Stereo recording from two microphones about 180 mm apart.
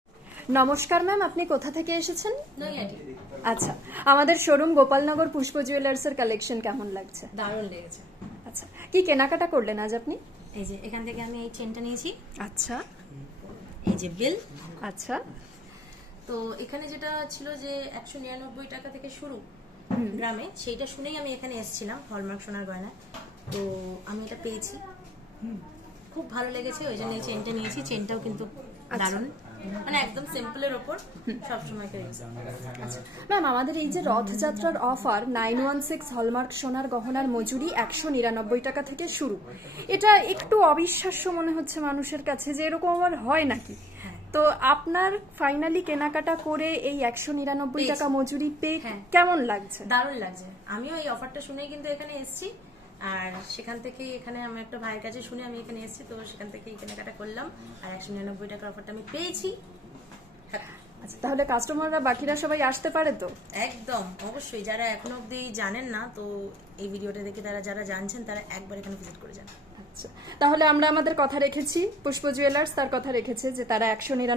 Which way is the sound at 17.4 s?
20° right (ahead or behind).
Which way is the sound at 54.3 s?
10° right (ahead or behind).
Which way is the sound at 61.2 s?
15° right (ahead or behind).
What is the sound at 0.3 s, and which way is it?
A woman's voice, 15° right (ahead or behind).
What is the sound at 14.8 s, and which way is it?
A woman's voice, centre (ahead or behind).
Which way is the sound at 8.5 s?
15° right (ahead or behind).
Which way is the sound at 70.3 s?
25° right (ahead or behind).